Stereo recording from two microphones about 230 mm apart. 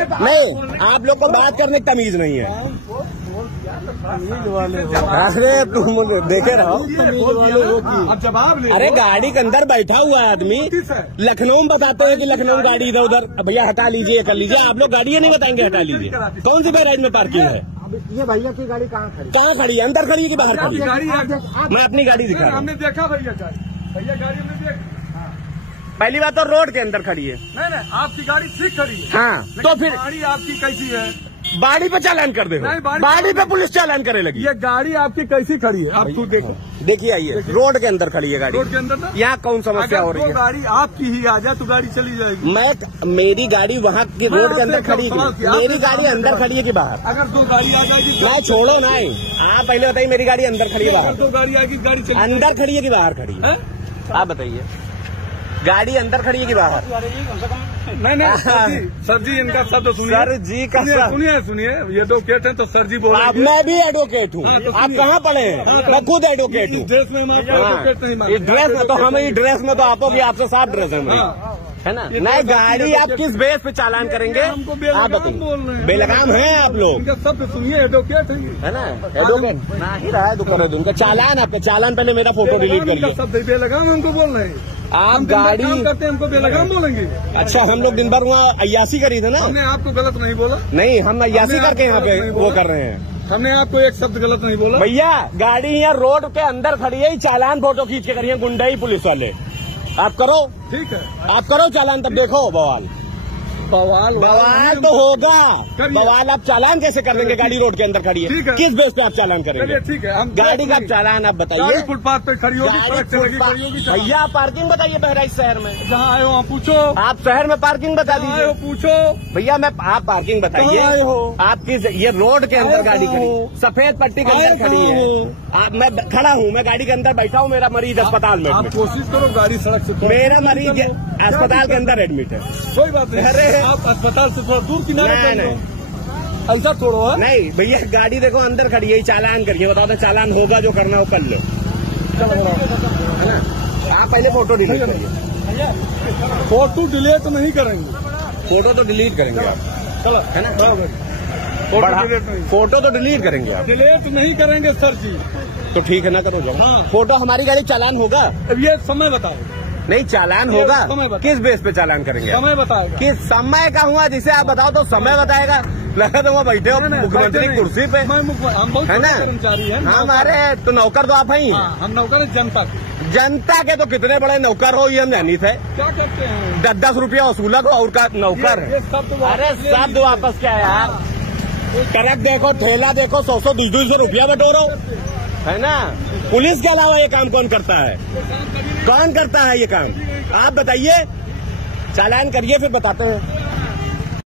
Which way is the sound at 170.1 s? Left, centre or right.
Right.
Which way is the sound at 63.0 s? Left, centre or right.
Right.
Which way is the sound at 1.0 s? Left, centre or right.
Right.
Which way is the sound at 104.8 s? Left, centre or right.
Right.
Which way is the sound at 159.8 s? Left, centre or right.
Right.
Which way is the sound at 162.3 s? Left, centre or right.
Right.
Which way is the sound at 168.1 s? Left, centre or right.
Right.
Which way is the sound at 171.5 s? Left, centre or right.
Right.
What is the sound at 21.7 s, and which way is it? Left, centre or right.
A man's voice, right.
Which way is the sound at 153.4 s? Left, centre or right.
Right.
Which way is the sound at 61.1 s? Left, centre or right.
Right.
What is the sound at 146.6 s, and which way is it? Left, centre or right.
Speech, right.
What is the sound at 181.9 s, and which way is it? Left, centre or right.
Speech, right.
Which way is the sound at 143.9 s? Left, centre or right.
Right.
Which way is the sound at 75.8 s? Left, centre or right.
Right.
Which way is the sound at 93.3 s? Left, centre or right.
Right.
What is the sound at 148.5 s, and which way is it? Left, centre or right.
Speech, right.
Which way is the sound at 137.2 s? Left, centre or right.
Right.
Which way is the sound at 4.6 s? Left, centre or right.
Centre.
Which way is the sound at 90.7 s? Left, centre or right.
Right.